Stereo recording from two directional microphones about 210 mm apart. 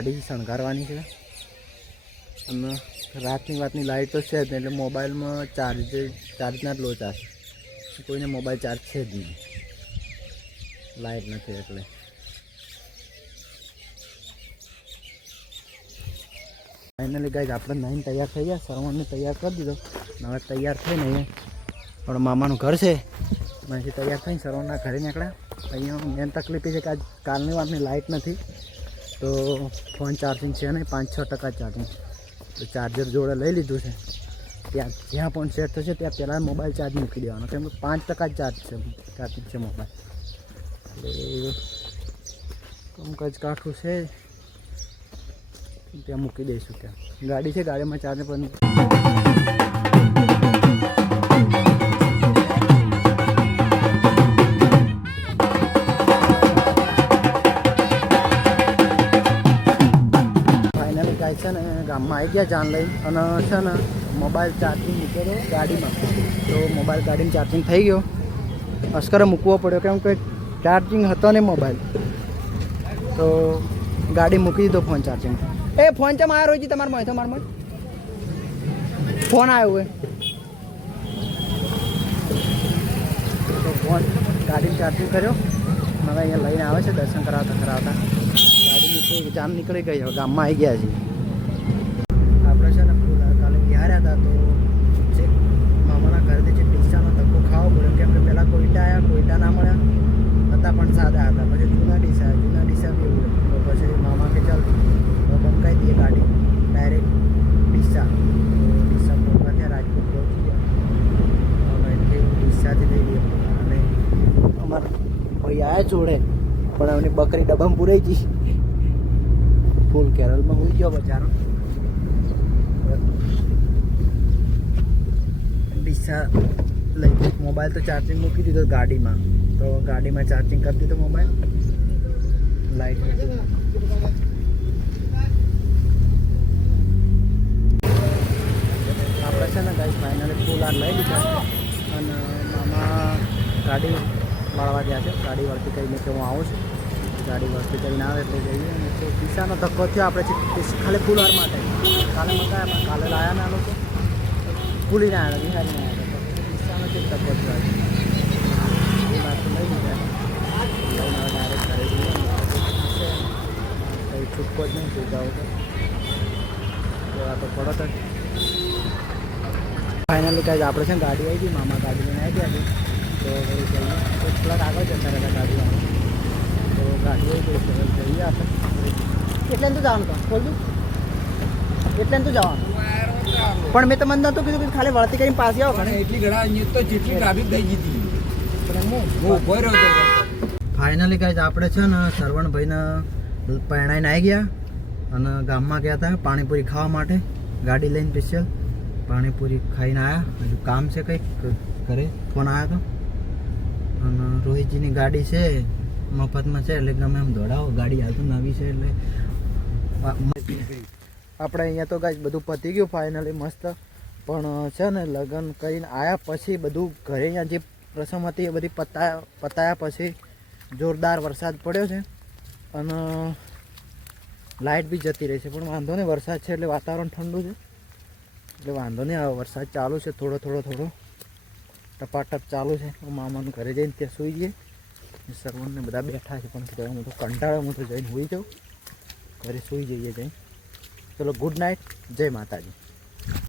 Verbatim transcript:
ગાડી શણગારવાની છે અને રાતની વાતની લાઇટ તો છે જ નહીં, એટલે મોબાઈલમાં ચાર્જ ચાર્જના જ લો ચાર્જ, કોઈને મોબાઈલ ચાર્જ છે જ નહીં, લાઇટ નથી એટલે. ફાઇનલી ગાઈઝ આપણે નાઈને તૈયાર થઈ ગયા, સરવણને તૈયાર કરી દીધો. હવે તૈયાર થઈને પણ મામાનું ઘર છે, અહીંથી તૈયાર થઈને સરવણના ઘરે નીકળ્યા. અહીંયા મેન તકલીફ એ છે કે આજ કાલની વાતની લાઇટ નથી, તો ફોન ચાર્જિંગ છે નહીં, પાંચ છ ટકા ચાર્જિંગ, તો ચાર્જર જોડે લઈ લીધું છે. ત્યાં જ્યાં પણ સેટ થશે ત્યાં પહેલાં મોબાઈલ ચાર્જ મૂકી દેવાનો, કેમ કે પાંચ ટકા ચાર્જ છે ચાર્જિંગ છે મોબાઈલ. એટલે કામકાજ કાઠું છે, ત્યાં મૂકી દઈશું. ત્યાં ગાડી છે, ગાડીમાં ચાર્જર પણ ફાઇનલી ગાય છે ને ગામમાં આવી ગયા જાન લઈ, અને છે ને મોબાઈલ ચાર્જિંગ મૂકેલો ગાડીમાં, તો મોબાઈલ ગાડીમાં ચાર્જિંગ થઈ ગયો. અસ્કરે મૂકવો પડ્યો કેમ કે ચાર્જિંગ હતો ને મોબાઈલ, તો ગાડી મૂકી દીધો ફોન ચાર્જિંગ. એ ફોન ચમ આવ્યો રોજી તમારા માં તમારા માં ફોન આવ્યો હોય તો ફોન ગાડી ચાર્જિંગ કર્યો. હવે અહીંયા લઈને આવે છે દર્શન કરાવતા કરાવતા ગાડી નીકળી જામ નીકળી ગઈ, હવે ગામમાં આવી ગયા છીએ. આપણે છે ને કાલે બિહાર્યા હતા, તો જે મામાના ઘરેથી જે પિસ્તાનો ધક્કો ખાવો પડ્યો, કેમ કે પહેલાં કોઈટા આવ્યા, કોઈટા ના મળ્યા હતા પણ સાદા હતા, પછી જૂના ડીસા જૂના ડીસા બી એવું, તો પછી મામા કે ચાલ બંકાઈ દઈએ ગાડી ડાયરેક્ટ ડીસા, તો ડીસા પહોંચવા ત્યાં રાજકોટ પહોંચી ગયા, એટલે ડીસાથી લઈ લઈએ. અને અમારા ભાઈ આવ્યા જોડે, પણ એમની બકરી ડબ્બામાં પૂરાઈ ગઈ, ફૂલ કેરળમાં હોઈ ગયો બચારો. ડીસા લઈ ગઈ, મોબાઈલ તો ચાર્જિંગ મૂકી દીધો ગાડીમાં, તો ગાડીમાં ચાર્જિંગ કરી દીધો મોબાઈલ, લાઈટ આપણે છે ને ગાઈસ ફાઇનલી ફૂલ આર લઈ લીધા, અને મામા ગાડી વાળવા ગયા છે. ગાડી વળતી કરીને કે હું આવું છું, ગાડી વળતી કરીને આવે એટલે જઈએ. તો પીસાનો ધક્કો થયો આપણે ખાલી ફૂલ આર માટે, કાલે મગાયા પણ કાલે લાયા ના લોકો, ફૂલીને આવ્યા બિહારીને આવ્યા, તો પીસાનો જે ધક્કો થયો એ વાત લઈ લીધા, લઈને ડાયરેક્ટ ઘરે જઈએ. કંઈ છૂટકો જ નહીં છૂટાવો તો તો પડો તો. ફાઇનલી કાંઈ આપણે છે ને ગાડી આવી ગઈ, મામા ગાડી લઈને આવી ગયા છે, તો વળી જઈએ. તો થોડાક આગળ જતા રહેતા ગાડીમાં, તો ગાડી આવી ગઈ છે, જઈએ આપણે. એટલે તું જવાનું તો બોલ દઉં, એટલે તું જવાનું પણ મેં તમને નહોતું કીધું કે ખાલી વળતી કરીને પાછી આવો, એટલી ઘણા તો જેટલી ટ્રાફિક થઈ ગઈ હતી પણ હું ઉભો રહ્યો હતો. ફાઇનલી કાંઈ આપણે છે ને સરવણભાઈને પરણાઈને આવી ગયા, અને ગામમાં ગયા હતા પાણીપુરી ખાવા માટે, ગાડી લઈને સ્પેશિયલ પાણીપુરી ખાઈને આવ્યા. હજુ કામ છે કંઈક ઘરે, ફોન આવ્યો હતો, અને રોહિતજીની ગાડી છે મફતમાં છે, એટલે ગમે એમ દોડાવો, ગાડી હાલ તો નવી છે એટલે. આપણે અહીંયા તો ગાઈસ બધું પતી ગયું ફાઇનલી મસ્ત, પણ છે ને લગ્ન કરીને આવ્યા પછી બધું ઘરે અહીંયા જે રસમ હતી એ બધી પતાયા પતાયા પછી જોરદાર વરસાદ પડ્યો છે, અને લાઇટ બી જતી રહી છે, પણ વાંધો નહીં, વરસાદ છે એટલે વાતાવરણ ઠંડુ છે એટલે વાંધો નહીં. હવે વરસાદ ચાલુ છે, થોડો થોડો થોડો ટપાટપ ચાલુ છે. મામાનું ઘરે જઈને ત્યાં સૂઈ જઈએ, સરવણને બધા બેઠા છે, પણ કીધું હું તો કંટાળો, હું તો જઈને સૂઈ જાઉં, ઘરે સૂઈ જઈએ જઈને. ચલો ગુડ નાઇટ, જય માતાજી.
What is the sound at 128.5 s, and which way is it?
Speech, 10° left (ahead or behind).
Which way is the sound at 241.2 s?
15° left (ahead or behind).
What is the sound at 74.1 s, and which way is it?
Speech, centre (ahead or behind).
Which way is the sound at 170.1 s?
5° right (ahead or behind).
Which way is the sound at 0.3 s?
5° left (ahead or behind).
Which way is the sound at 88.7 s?
40° right (ahead or behind).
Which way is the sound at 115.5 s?
20° right (ahead or behind).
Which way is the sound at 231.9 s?
15° left (ahead or behind).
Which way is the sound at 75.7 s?
25° left (ahead or behind).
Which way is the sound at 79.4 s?
25° left (ahead or behind).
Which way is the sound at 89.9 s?
Centre (ahead or behind).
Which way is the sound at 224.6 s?
20° left (ahead or behind).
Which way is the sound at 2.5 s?
5° left (ahead or behind).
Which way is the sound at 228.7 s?
20° left (ahead or behind).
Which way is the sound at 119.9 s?
35° right (ahead or behind).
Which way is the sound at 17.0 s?
10° left (ahead or behind).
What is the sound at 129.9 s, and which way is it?
Speech, 5° left (ahead or behind).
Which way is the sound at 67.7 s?
Centre (ahead or behind).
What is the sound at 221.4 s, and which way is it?
Speech, 20° left (ahead or behind).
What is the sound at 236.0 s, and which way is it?
Speech, 20° left (ahead or behind).